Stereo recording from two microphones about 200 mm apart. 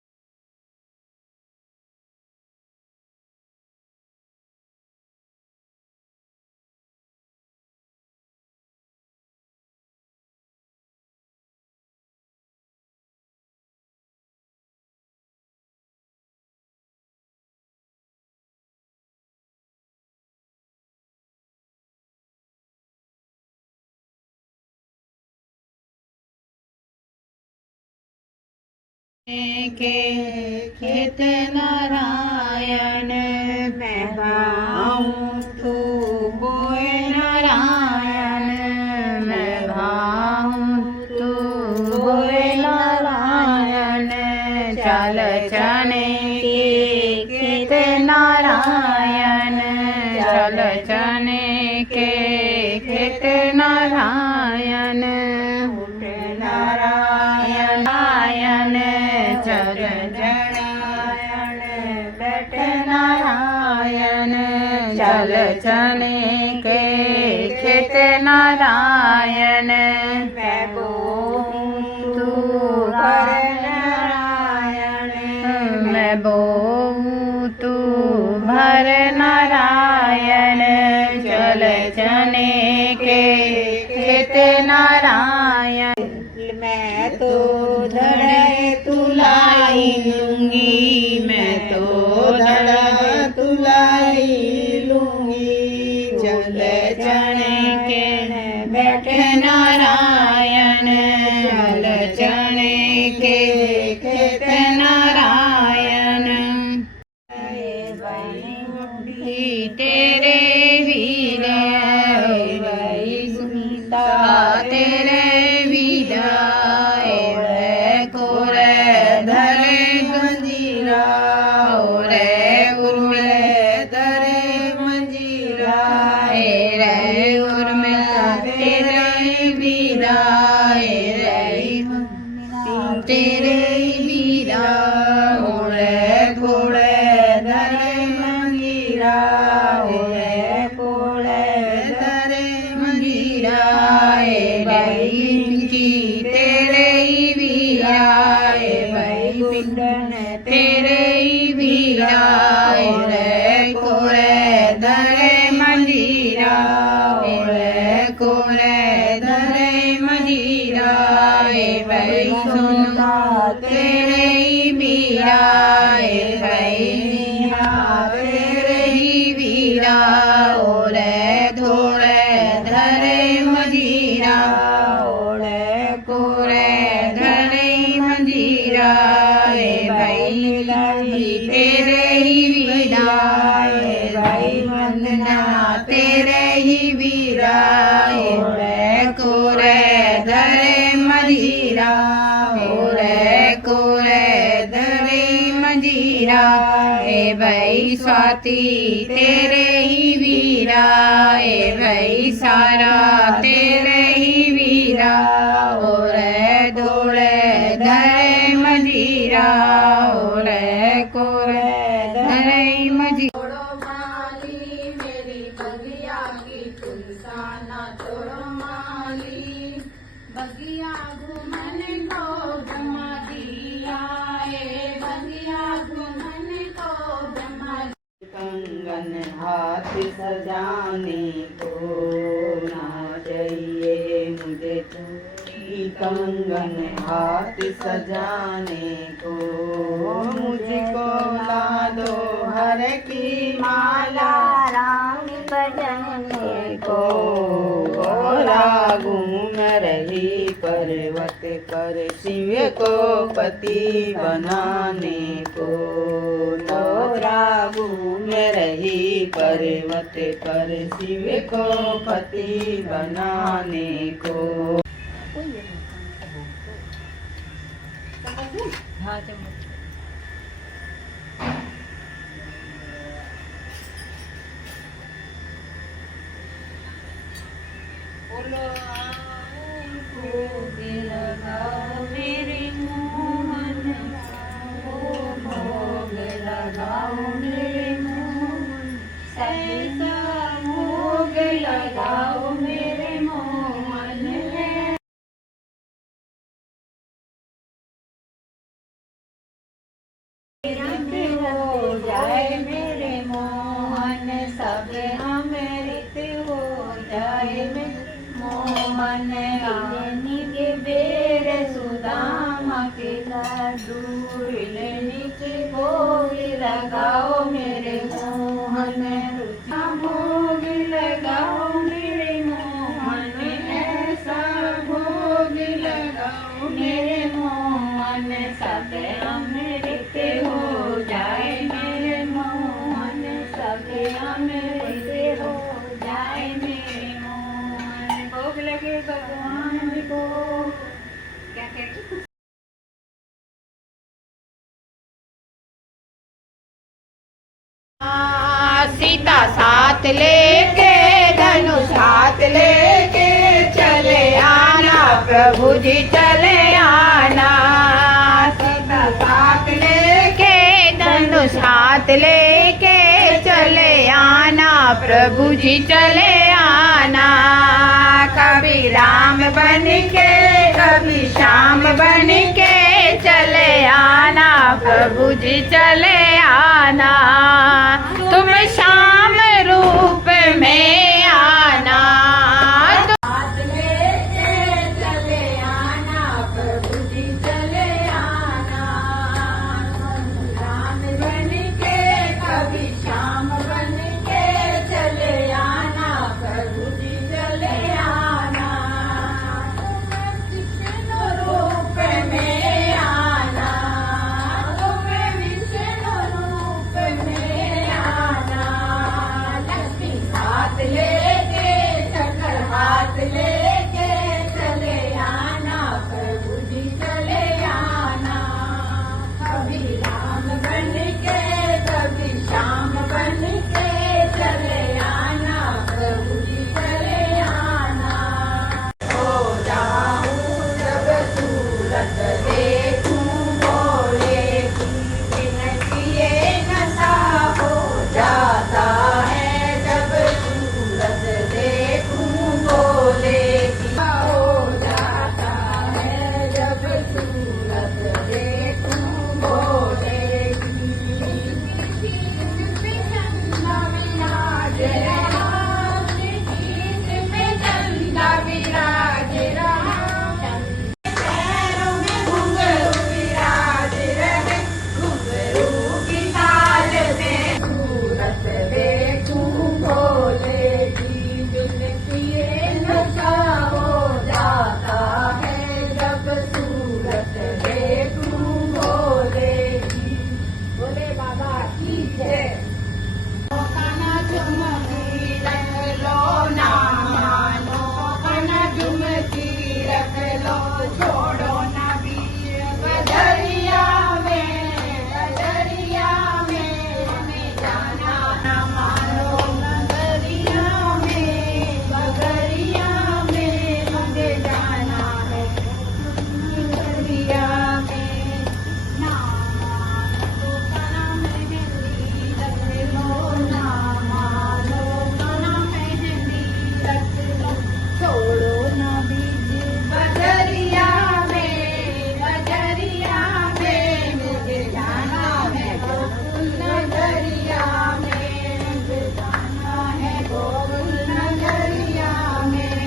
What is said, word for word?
के खेत नारायण मैं गाऊं तू बोए नारायण मैं गाऊं तू बोए नारायण चल चने के खेत नारायण चल चने के खेत नारायण उठ नारायण नारायण चरण नारायण बैठ नारायण चल चने के खेत नारायण बैठो तू कर नारायण मैं बोऊं तू भर नारायण चल चने के खेत नारायण मैं तो धड़े तुलाई लूंगी मैं तो धड़ा तुलाई लूंगी चल चने के बैठ नारायण चल चने के खेत नारायण तेरे वीर वही सुनीता तेरे तेरे वीरा ओले कोले धरे मंगीरा ओले कोले धरे मंगीरा ए भाई पिंकी तेरे वीरा ए भाई पिंडन तेरे वीरा ओले कोले धरे मंगीरा ओले कोले धरे मंगीरा ए भाई सुनता तेरे ही वीरा ए भाई तेरे ही वीरा ओले थोड़े धरे मंजीरा ओले कोरे धरे मंजीरा ए भाई तेरे ही वीरा ए भाई वंदना तेरे ही वीरा ओले कोरे धरे मंजीरा ओले कोले धरे मंजीरा ए भाई स्वाति तेरे ही वीरा ए भाई सारा तेरे ही वीरा ओले धोले धरे मंजीरा ओले कोले धरे मंजीरा मेरी बगिया की तुलसाना तोड़ो माली बगिया घूमन को जमा दिया ए बगिया घूमन को जमा कंगन हाथ सजाने को ना चाहिए मुझे तो कंगन हाथ सजाने को मुझको ला दो हर की माला राम बजाने को घूम रही पर्वत पर शिव को पति बनाने को नौरा घूम रही पर्वत पर शिव को पति बनाने को हाँ चम्मच बोलो भोग लगाओ मेरे मोहन, ओ भोग लगाओ मेरे मोहन, ऐसा भोग लगाओ मेरे मोहन है। हो जाए मेरे मोहन, सब अमृत हो जाए मेरे मोहन, के बेर सुदामा के लाडू, के भोग लगाओ मेरे मोहन, भोग लगाओ मेरे मोहन, ऐसा भोग लगाओ मेरे मोहन, सब अमृत हो जाए मेरे मोहन, सब अमृत हो जाए मेरे मोहन। भोग लगे भगवान को, क्या कहते सीता साथ लेके धनुष हाथ लेके चले आना, प्रभु जी चले आना। सीता साथ लेके धनुष हाथ लेके चले आना, प्रभु जी चले आना। कभी राम बन के कभी श्याम बन के चले आना, प्रभु जी चले आना। तुम श्याम रूप में आना, हाथ लेके चले आना, प्रभु जी चले आना। राम बन के कभी श्याम बन के चले आना, प्रभु जी चले आना। विष्णु रूप में आना, तुम विष्णु रूप में आना। लक्ष्मी हाथ लेके चक्र हाथ लेके चले आना, प्रभु जी चले आना। कभी राम बन के कभी श्याम बन के चले आना, प्रभु जी चले आना। हो जाऊं जब सूरत देखूं भोले की, बिन किए नशा हो जाता है जब सूरत देखूं भोले की। हो जाता है जब सूरत देखूं भोले की। चंदा विराज रहा, में चंदा विराज रहा। पैरों में घुंघरू विराज रहे, घुंघरू की ताल में सूरत देखूं भोले की। बिन किए नशा हो जाता है जब सूरत देखूं भोले की। बोले बाबा की जय। काना झुमकी रख लो ना मानो, काना झुमकी रख लो, छोड़ो ना वीर बजरिया में, बजरिया में हमें जाना ना मानो। बगरिया में, बगरिया में हमें जाना है, बगरिया में ना मानो। काना मेहंदी रख लो ना मानो, काना मेहंदी रख लो, छोड़ो ना बीज बजरिया में, बजरिया में मुझे जाना है गोकुल नगरिया में, मुझे जाना है गोकुल नगरिया में।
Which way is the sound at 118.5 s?
50° right (ahead or behind).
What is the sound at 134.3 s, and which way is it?
Music, 55° right (ahead or behind).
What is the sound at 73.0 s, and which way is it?
Chant, 15° right (ahead or behind).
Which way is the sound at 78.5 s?
10° right (ahead or behind).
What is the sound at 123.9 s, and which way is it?
Chant, 50° right (ahead or behind).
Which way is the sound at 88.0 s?
40° right (ahead or behind).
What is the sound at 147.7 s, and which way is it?
Female singing, 50° right (ahead or behind).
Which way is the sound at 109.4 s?
35° right (ahead or behind).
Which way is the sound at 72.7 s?
10° right (ahead or behind).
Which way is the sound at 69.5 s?
10° right (ahead or behind).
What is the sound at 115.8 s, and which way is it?
Music, 50° right (ahead or behind).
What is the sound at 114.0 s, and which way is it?
Chant, 50° right (ahead or behind).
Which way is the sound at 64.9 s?
15° right (ahead or behind).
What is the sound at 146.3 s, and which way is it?
Chant, 50° right (ahead or behind).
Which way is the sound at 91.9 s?
35° right (ahead or behind).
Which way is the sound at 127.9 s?
50° right (ahead or behind).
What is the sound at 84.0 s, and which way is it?
Mantra, 20° right (ahead or behind).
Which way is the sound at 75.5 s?
10° right (ahead or behind).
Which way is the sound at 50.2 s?
10° right (ahead or behind).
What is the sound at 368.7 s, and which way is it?
Female singing, 10° right (ahead or behind).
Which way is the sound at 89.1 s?
35° right (ahead or behind).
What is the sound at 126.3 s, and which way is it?
Chant, 50° right (ahead or behind).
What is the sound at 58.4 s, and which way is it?
Music, 5° right (ahead or behind).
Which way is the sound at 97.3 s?
35° right (ahead or behind).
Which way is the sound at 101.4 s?
35° right (ahead or behind).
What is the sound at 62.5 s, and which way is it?
Chant, 15° right (ahead or behind).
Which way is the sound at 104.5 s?
40° right (ahead or behind).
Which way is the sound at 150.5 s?
55° right (ahead or behind).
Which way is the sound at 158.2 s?
50° right (ahead or behind).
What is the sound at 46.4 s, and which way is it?
Mantra, 30° right (ahead or behind).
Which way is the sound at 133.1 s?
50° right (ahead or behind).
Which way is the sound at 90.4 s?
35° right (ahead or behind).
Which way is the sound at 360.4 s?
5° right (ahead or behind).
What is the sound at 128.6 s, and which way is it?
Chant, 50° right (ahead or behind).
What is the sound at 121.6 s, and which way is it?
Mantra, 45° right (ahead or behind).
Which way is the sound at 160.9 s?
55° right (ahead or behind).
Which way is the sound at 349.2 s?
Centre (ahead or behind).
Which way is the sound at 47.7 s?
15° right (ahead or behind).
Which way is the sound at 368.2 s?
5° right (ahead or behind).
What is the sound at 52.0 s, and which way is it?
Mantra, 5° right (ahead or behind).